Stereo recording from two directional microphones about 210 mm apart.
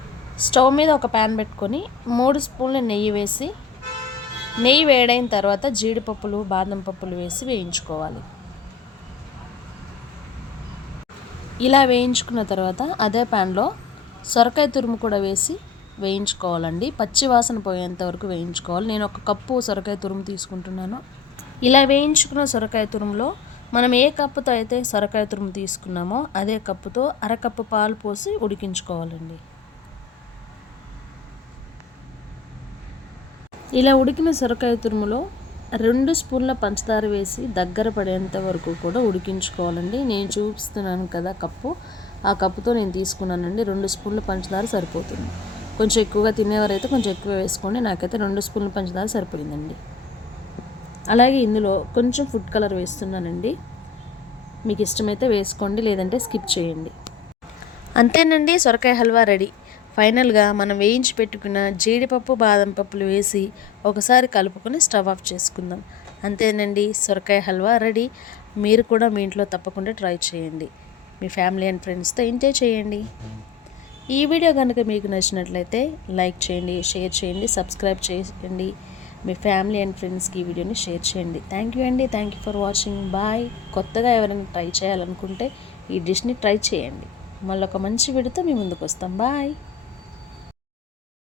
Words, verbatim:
Stove మీద ఒక pan పెట్టుకొని మూడు స్పూన్ల నెయ్యి వేసి, నెయ్యి వేడైన తర్వాత జీడిపప్పులు బాదం పప్పులు వేసి వేయించుకోవాలి. ఇలా వేయించుకున్న తర్వాత అదే ప్యాన్లో సొరకాయ తురుము కూడా వేసి వేయించుకోవాలండి. పచ్చి వాసన పోయేంత వరకు వేయించుకోవాలి. నేను ఒక కప్పు సొరకాయ తురుము తీసుకుంటున్నాను. ఇలా వేయించుకున్న సొరకాయ తురుములో మనం ఏ కప్పుతో అయితే సొరకాయ తురుము తీసుకున్నామో అదే కప్పుతో అరకప్పు పాలు పోసి ఉడికించుకోవాలండి. ఇలా ఉడికిన సొరకాయ తురుములో రెండు స్పూన్ల పంచదార వేసి దగ్గర పడేంత వరకు కూడా ఉడికించుకోవాలండి. నేను చూపిస్తున్నాను కదా కప్పు, ఆ కప్పుతో నేను తీసుకున్నానండి. రెండు స్పూన్ల పంచదార సరిపోతుంది. కొంచెం ఎక్కువగా తినేవారైతే కొంచెం ఎక్కువ వేసుకోండి. నాకైతే రెండు స్పూన్ల పంచదార సరిపోయిందండి. అలాగే ఇందులో కొంచెం ఫుడ్ కలర్ వేస్తున్నానండి. మీకు ఇష్టమైతే వేసుకోండి, లేదంటే స్కిప్ చేయండి. అంతేనండి, సొరకాయ హల్వా రెడీ. ఫైనల్గా మనం వేయించి పెట్టుకున్న జీడిపప్పు బాదం పప్పులు వేసి ఒకసారి కలుపుకొని స్టవ్ ఆఫ్ చేసుకుందాం. అంతేనండి, సొరకాయ హల్వా రెడీ. మీరు కూడా మీ ఇంట్లో తప్పకుండా ట్రై చేయండి. మీ ఫ్యామిలీ అండ్ ఫ్రెండ్స్తో ఎంజాయ్ చేయండి. ఈ వీడియో కనుక మీకు నచ్చినట్లయితే లైక్ చేయండి, షేర్ చేయండి, సబ్స్క్రైబ్ చేయండి. మీ ఫ్యామిలీ అండ్ ఫ్రెండ్స్కి ఈ వీడియోని షేర్ చేయండి. థ్యాంక్ యూ అండి. Thank you for watching. Bye. కొత్తగా ఎవరైనా ట్రై చేయాలనుకుంటే ఈ డిష్ని ట్రై చేయండి. మళ్ళీ ఒక మంచి వీడియోతో మీ ముందుకు వస్తాం. బాయ్.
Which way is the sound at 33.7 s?
30° left (ahead or behind).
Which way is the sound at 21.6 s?
35° left (ahead or behind).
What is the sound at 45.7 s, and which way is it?
Speech, 20° left (ahead or behind).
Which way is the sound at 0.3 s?
25° left (ahead or behind).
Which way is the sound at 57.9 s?
45° left (ahead or behind).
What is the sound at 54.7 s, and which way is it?
Speech, 30° left (ahead or behind).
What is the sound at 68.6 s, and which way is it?
A woman's voice, 40° left (ahead or behind).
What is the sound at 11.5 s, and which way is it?
A woman's voice, 30° left (ahead or behind).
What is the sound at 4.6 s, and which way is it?
A woman's voice, 25° left (ahead or behind).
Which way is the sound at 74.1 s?
35° left (ahead or behind).